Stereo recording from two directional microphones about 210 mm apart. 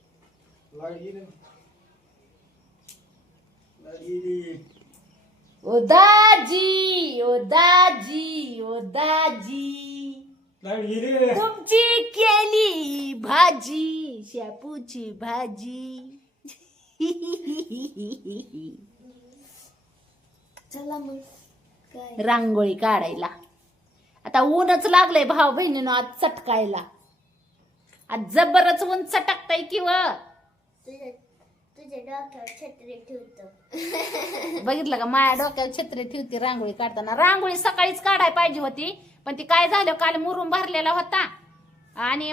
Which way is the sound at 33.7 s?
15° left (ahead or behind).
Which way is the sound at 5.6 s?
15° right (ahead or behind).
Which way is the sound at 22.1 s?
Centre (ahead or behind).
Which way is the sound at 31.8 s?
Centre (ahead or behind).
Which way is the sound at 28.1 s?
5° right (ahead or behind).